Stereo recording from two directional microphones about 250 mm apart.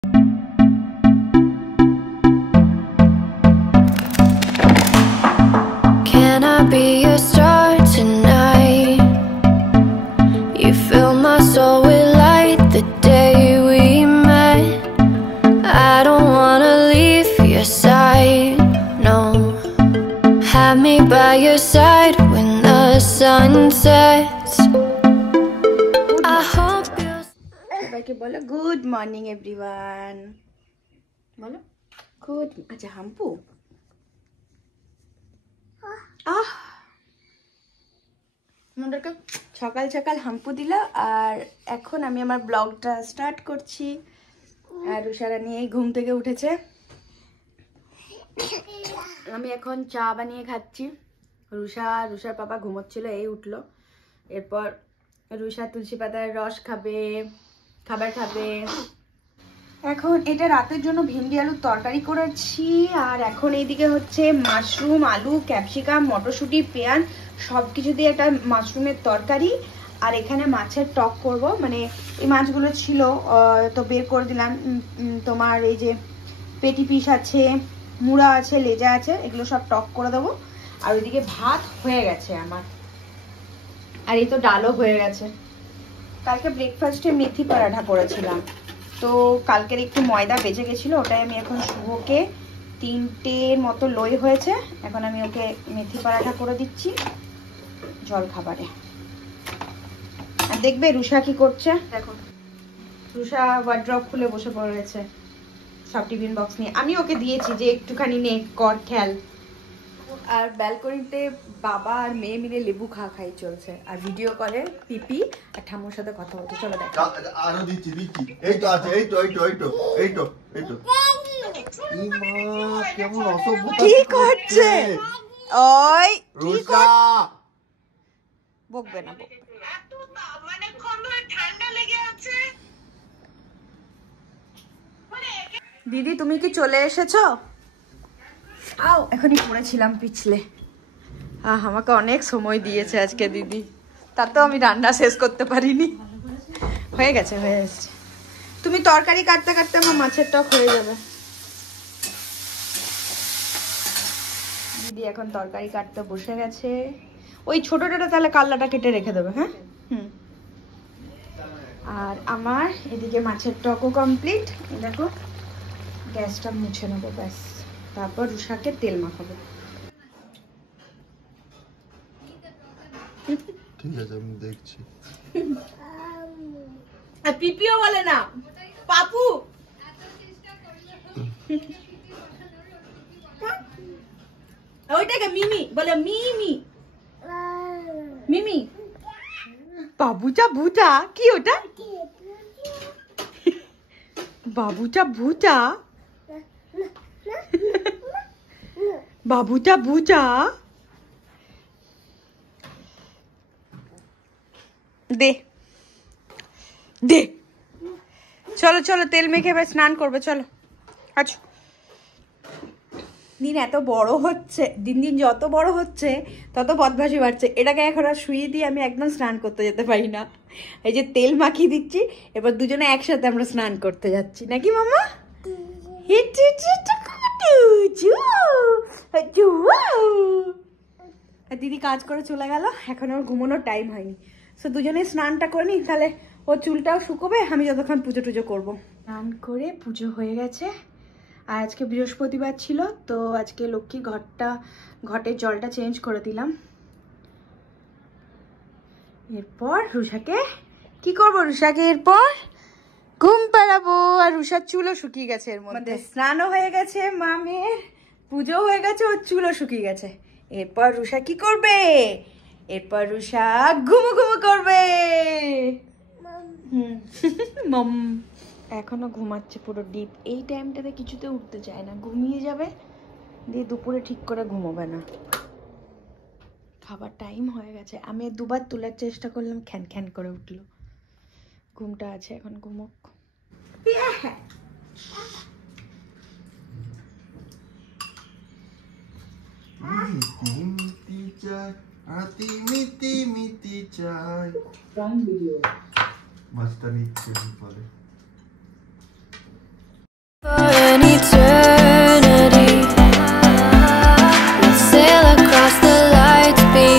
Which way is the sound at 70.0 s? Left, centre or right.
Centre.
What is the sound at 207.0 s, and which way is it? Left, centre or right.
A woman's voice, centre.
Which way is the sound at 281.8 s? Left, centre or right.
Centre.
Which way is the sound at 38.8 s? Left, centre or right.
Centre.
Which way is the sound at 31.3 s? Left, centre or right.
Centre.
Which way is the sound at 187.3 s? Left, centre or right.
Centre.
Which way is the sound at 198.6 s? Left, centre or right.
Centre.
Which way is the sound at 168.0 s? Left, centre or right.
Centre.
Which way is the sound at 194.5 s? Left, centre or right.
Centre.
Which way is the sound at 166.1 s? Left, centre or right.
Centre.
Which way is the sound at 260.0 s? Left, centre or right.
Centre.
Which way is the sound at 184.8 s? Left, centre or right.
Centre.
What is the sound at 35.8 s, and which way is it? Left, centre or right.
Babbling, centre.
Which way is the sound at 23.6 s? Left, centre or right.
Centre.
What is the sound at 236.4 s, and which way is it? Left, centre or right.
Speech, centre.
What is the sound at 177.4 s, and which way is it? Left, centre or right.
A woman's voice, centre.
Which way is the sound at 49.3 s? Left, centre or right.
Centre.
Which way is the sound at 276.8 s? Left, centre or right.
Centre.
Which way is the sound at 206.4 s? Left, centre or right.
Centre.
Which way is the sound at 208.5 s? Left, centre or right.
Centre.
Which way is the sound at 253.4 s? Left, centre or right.
Centre.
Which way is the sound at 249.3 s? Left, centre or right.
Centre.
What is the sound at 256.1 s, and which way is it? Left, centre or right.
Speech, centre.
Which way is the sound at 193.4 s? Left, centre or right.
Centre.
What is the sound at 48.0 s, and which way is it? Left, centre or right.
Cough, left.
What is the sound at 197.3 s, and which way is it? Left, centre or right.
Laughter, centre.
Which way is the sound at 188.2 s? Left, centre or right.
Centre.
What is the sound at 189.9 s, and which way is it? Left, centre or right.
A woman's voice, centre.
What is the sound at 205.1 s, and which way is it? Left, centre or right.
A woman's voice, centre.